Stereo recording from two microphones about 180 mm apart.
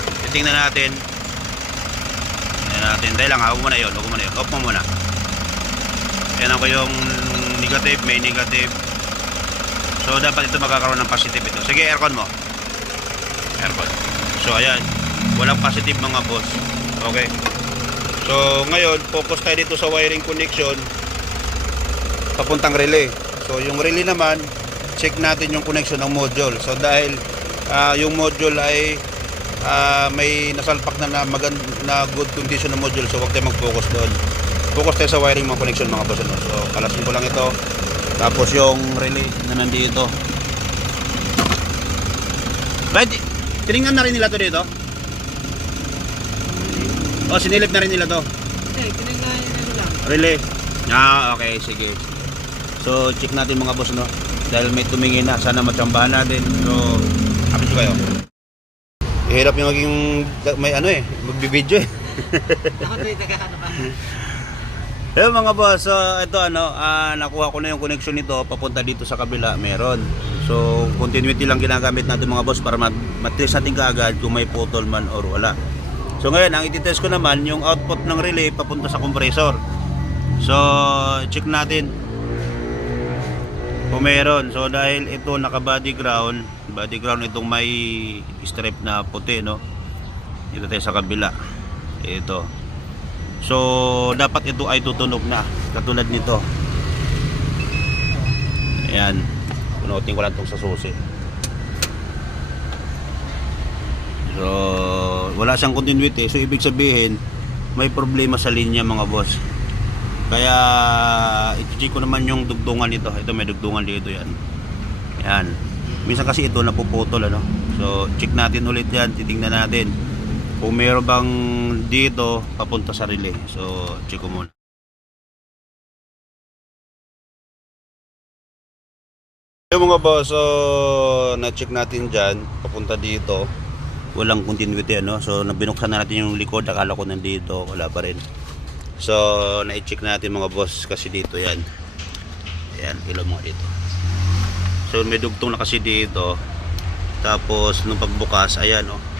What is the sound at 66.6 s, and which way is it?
Speech, 5° right (ahead or behind).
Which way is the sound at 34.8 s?
5° left (ahead or behind).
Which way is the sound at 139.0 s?
Centre (ahead or behind).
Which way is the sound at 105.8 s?
25° left (ahead or behind).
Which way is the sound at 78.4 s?
15° left (ahead or behind).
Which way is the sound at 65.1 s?
20° left (ahead or behind).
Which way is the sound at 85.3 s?
10° right (ahead or behind).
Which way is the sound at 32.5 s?
5° left (ahead or behind).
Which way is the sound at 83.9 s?
Centre (ahead or behind).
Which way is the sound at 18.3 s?
5° right (ahead or behind).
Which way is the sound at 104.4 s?
10° right (ahead or behind).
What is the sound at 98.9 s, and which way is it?
Speech, 25° left (ahead or behind).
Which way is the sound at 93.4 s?
10° right (ahead or behind).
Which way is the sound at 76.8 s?
10° right (ahead or behind).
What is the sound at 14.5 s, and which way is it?
Speech, centre (ahead or behind).